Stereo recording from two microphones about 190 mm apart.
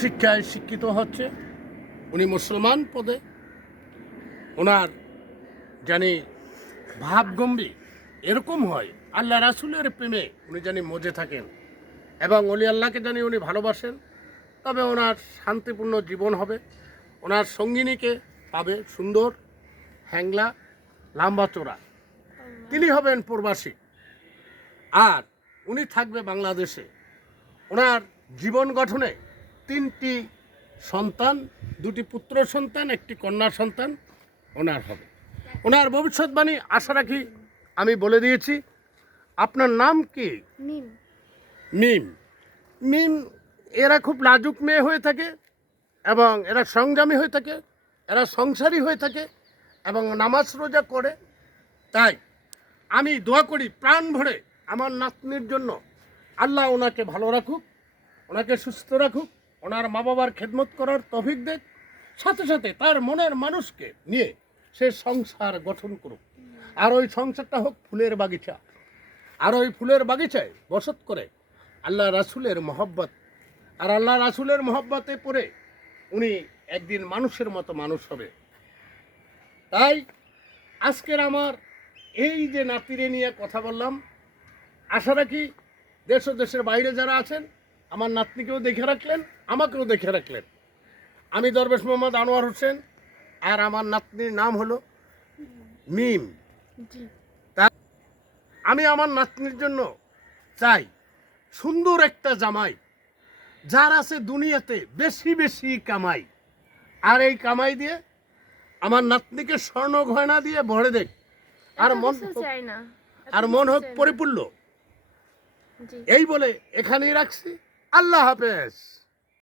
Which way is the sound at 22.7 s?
20° right (ahead or behind).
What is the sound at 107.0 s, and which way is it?
A man's voice, centre (ahead or behind).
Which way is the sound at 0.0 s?
20° right (ahead or behind).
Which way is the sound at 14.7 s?
10° right (ahead or behind).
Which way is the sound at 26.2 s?
25° right (ahead or behind).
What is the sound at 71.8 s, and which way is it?
A man's voice, 25° right (ahead or behind).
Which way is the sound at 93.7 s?
20° right (ahead or behind).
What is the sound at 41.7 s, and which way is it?
Speech, 40° right (ahead or behind).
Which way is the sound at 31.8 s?
35° right (ahead or behind).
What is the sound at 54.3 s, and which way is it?
A man's voice, 15° right (ahead or behind).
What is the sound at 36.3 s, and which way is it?
Speech, 15° right (ahead or behind).